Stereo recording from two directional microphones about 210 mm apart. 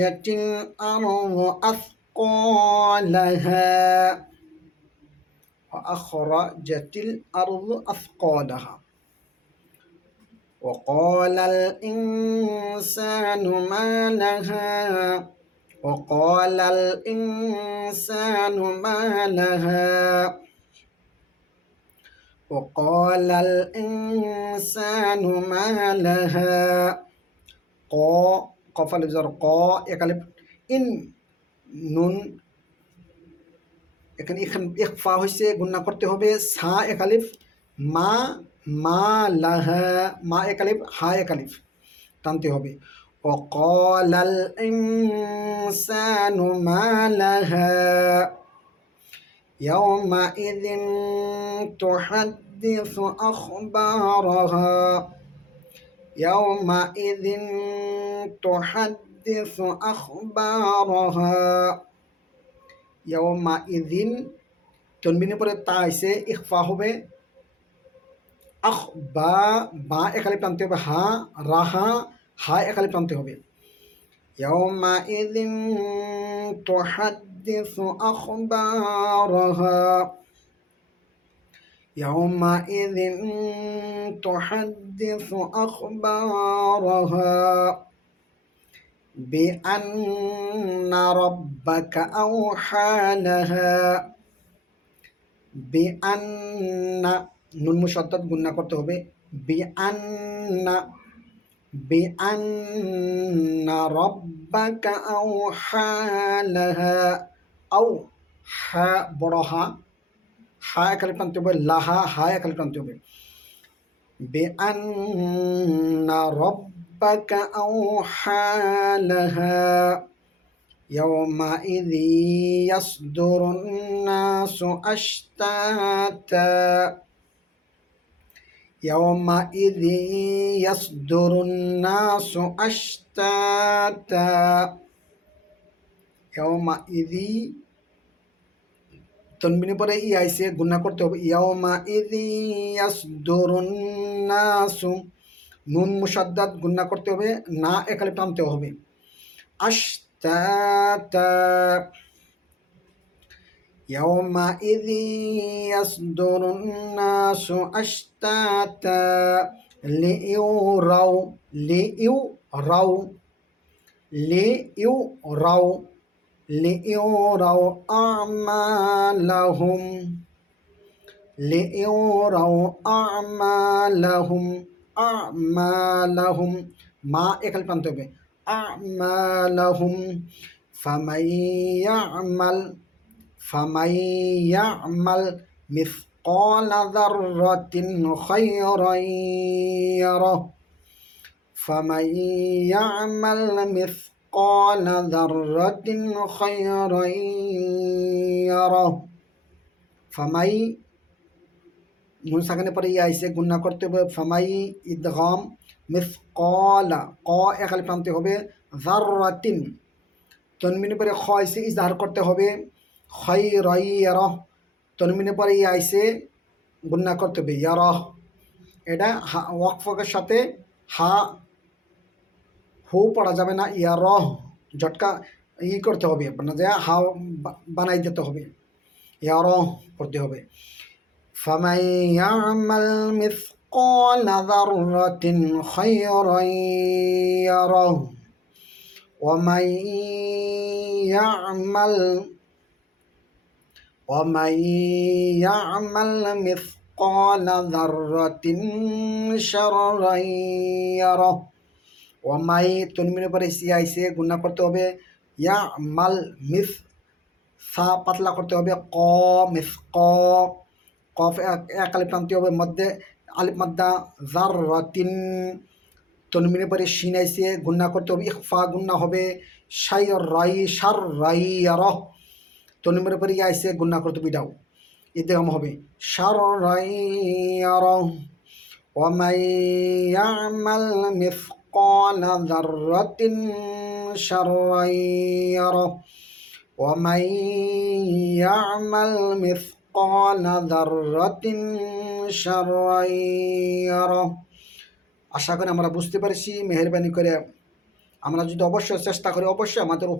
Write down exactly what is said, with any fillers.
الأرض أثقالها وأخرجت الأرض أثقالها وقال الإنسان ما لها وقال الإنسان ما لها وقال الإنسان ما لها قا قف الف زر قا একালিফ ইন নুন এখানে এখানে ইখফা হইছে গুণনা করতে হবে সা একালিফ মা মা লাহা মা একালিফ হা একালিফ টানতে হবে وقال الإنسان ما لها يومئذ تحدث أخبارها يومئذ تحدث أخبارها يومئذ تنبين পরে তা আইছে ইখফা হবে আখবা বা একালিফ টানতে হবে হা রাহা হা একালিফ টানতে হবে يومئذ تحدث أخبارها يومئذ تحدث أخبارها بأن ربك أوحى لها بأن নুন মুশাদ্দাদ গুণনা করতে হবে بأن بأن ربك أوحى لها أو ها بڑھا হা একালিফ টানতে হবে লাহা হা একালিফ টানতে হবে بأن ربك أوحى لها يومئذ يصدر الناس أشتاتا يومئذ يصدر الناس أشتاتا يومئذ তনবিনের পরে ই আইছে গুণনা করতে হবে يومئذ يصدر الناس নুন মুশাদ্দাদ গুণনা করতে হবে না একালিফ টানতে হবে أشتاتا يومئذ يصدر الناس أشتاتا ليروا ليروا লিইউরাউ লিইউরাউ আমালাহুম লিইউরাউ আমালাহুম আমালাহুম মা এখানে প্রান্ত হবে আমালাহুম ফামাইয়ামাল ফামাইয়ামাল মিসকালা যাররাতিন খায়রান ইয়ারাহ ফামাইয়ামাল মিসকালা যাররাতিন খায়রান ইয়ারাহ ফামাই নুন সাকানে পরে ইয়া আইসে গুণনা করতে হবে ফামাই ইদগাম মিসকালা ক একাল প্রান্তে হবে যাররাতিন তনমিনে পরে খ আইসে ইজহার করতে হবে খায়রান ইয়ারাহ তনমিনে পরে ইয়া আইসে গুণনা করতে হবে ইয়ারাহ এটা ওয়াকফের সাথে হা হু পড়া যাবে না ইয়ারাহ ঝটকা ই করতে হবে না যে হা বানাই দিতে হবে ইয়ারাহ করতে হবে ফামান ইয়ামাল মিসকালা যাররাতিন খায়রান ইয়ারাহ ওয়া মান ইয়ামাল ওয়া মান ইয়ামাল মিসকালা যাররাতিন শাররান ইয়ারাহ ওয়া মাই তনমিনের পরে সি আইসে গুণনা করতে হবে ইয়ামাল মিস সা পাতলা করতে হবে ক মিস ক কফ এক আলিফ টানতে হবে মধ্যে আলিফ মাদ্দা যাররাতিন তনমিনের পরে শিন আইসে গুণনা করতে হবে ইখফা গুণনা হবে শাররাই শাররাই ইয়ারাহ তনমিনের পরে ইয়া আইসে গুণনা করতে হবে দাও ইদগাম হবে শাররাই ইয়ারাহ ওয়া মান ইয়ামাল মিসকালা যাররাতিন শাররান ইয়ারাহ ওয়া মান ইয়ামাল মিসকালা যাররাতিন শাররান ইয়ারাহ আশা করি আমরা বুঝতে পারছি। মেহেরবানি করে আমরা যদি অবশ্যই চেষ্টা করি অবশ্যই আমাদের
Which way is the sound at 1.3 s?
25° left (ahead or behind).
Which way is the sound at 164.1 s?
10° left (ahead or behind).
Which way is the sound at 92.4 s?
10° left (ahead or behind).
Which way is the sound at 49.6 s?
10° left (ahead or behind).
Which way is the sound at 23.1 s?
10° left (ahead or behind).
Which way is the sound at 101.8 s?
10° left (ahead or behind).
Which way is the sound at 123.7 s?
5° left (ahead or behind).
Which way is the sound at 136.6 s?
10° left (ahead or behind).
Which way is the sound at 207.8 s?
10° left (ahead or behind).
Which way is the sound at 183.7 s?
10° left (ahead or behind).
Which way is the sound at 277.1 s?
10° left (ahead or behind).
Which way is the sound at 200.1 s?
10° left (ahead or behind).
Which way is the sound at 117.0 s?
10° left (ahead or behind).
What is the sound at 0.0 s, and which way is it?
Mantra, 10° left (ahead or behind).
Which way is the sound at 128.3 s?
10° left (ahead or behind).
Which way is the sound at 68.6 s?
10° left (ahead or behind).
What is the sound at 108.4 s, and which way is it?
Speech, 10° left (ahead or behind).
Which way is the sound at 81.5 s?
10° left (ahead or behind).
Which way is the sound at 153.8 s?
10° left (ahead or behind).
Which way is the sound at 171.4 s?
10° left (ahead or behind).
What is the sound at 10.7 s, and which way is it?
Mantra, 10° left (ahead or behind).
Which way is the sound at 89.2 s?
10° left (ahead or behind).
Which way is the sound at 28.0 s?
10° left (ahead or behind).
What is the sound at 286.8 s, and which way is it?
Speech, 5° left (ahead or behind).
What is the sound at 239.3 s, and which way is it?
Mantra, 5° left (ahead or behind).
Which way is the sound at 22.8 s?
10° left (ahead or behind).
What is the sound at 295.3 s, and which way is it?
Speech, 10° left (ahead or behind).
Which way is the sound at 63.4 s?
10° left (ahead or behind).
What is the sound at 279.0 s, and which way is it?
Speech, 10° left (ahead or behind).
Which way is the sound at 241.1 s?
5° left (ahead or behind).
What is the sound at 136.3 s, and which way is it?
Speech, 10° left (ahead or behind).